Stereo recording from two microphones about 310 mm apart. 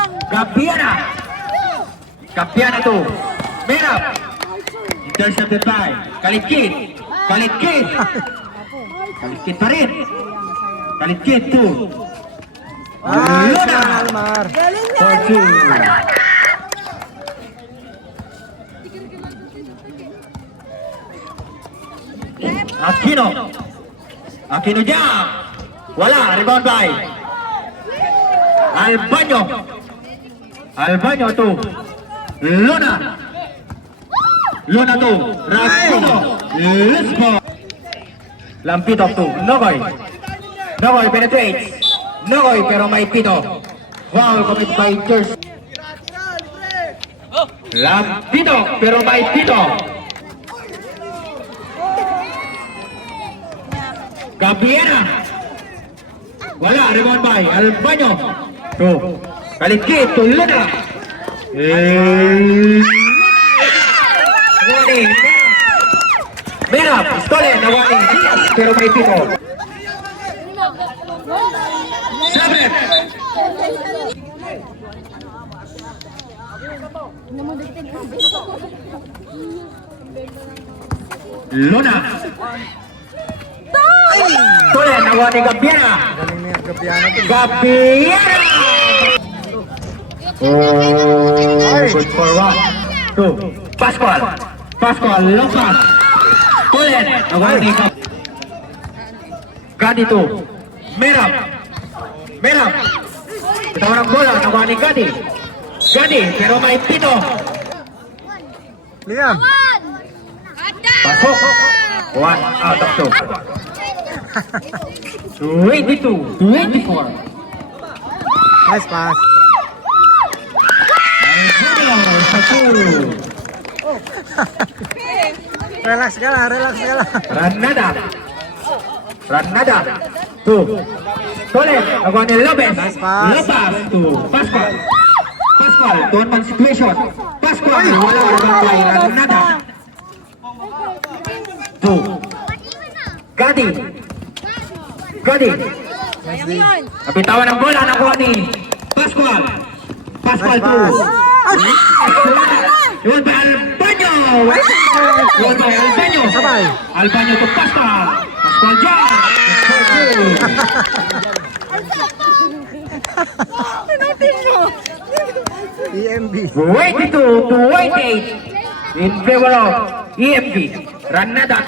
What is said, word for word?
Gabiana. Gabiana tu. Merah. Intercepted by Khalid Kid. Khalid Kid. Khalid Kid pa rin. Khalid Kid tu. Luna. For two. Aquino. Aquino jam. Wala. Rebound by Albanyo. Albanyo tu. Luna. Luna tu. Rakuno. Lisbo. Lampito tu. Nogoy. Nogoy penetrates. Nogoy pero may pito. Foul commit by Jersey. Lampito pero may pito. Gabiana. Wala. Rebound by Albanyo. Tu. Khalid Kid tu. Luna. Nawani. Merah. Stolen. Nawani. Pero may pito. Sabret. Luna. Stolen. Nawani Gabiana. Gabiana. Oh, good for one. Two. Pascual. Pascual. Lompat. Stolen. Nawani Gadi tu. Merah. Merah. Kita orang bola. Nawani Gadi. Gadi. Pero may pito. Liam. Pasok. One out of two. twenty-two. twenty-four. Nice pass. Relax ka lang. Relax ka lang. Ranada. Ranada. Two. Tolet. Agaw ni Lopez. Lopez. Two. Pascual. Pascual. Two-man situation. Pascual. Wala orang kay Ranada. Two. Gadi. Gadi. Kapitawan ng bola. Nakuha ni Pascual. Pascual two. Yun ba Albanyo? Yun ba Albanyo? Albanyo to Pascual. Pascual dyan. E M B. twenty-two to twenty-eight in favor of E M B. Ranada.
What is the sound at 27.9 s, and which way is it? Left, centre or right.
Run, right.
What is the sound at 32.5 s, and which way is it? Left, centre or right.
A man's voice, centre.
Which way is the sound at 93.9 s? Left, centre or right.
Centre.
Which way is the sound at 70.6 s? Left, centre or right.
Centre.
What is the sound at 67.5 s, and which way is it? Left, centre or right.
Speech, left.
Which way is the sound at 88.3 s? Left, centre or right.
Right.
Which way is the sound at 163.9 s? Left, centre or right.
Right.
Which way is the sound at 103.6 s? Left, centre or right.
Right.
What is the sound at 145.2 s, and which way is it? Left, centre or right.
Speech, centre.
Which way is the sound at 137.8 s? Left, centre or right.
Centre.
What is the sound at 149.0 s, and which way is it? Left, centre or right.
Speech, left.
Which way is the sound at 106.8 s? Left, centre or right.
Right.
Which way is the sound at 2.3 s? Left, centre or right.
Centre.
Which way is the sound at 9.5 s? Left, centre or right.
Left.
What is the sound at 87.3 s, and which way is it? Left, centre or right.
Speech, centre.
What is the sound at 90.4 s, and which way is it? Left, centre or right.
Speech, right.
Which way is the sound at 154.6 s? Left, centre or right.
Centre.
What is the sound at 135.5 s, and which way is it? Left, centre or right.
Speech, left.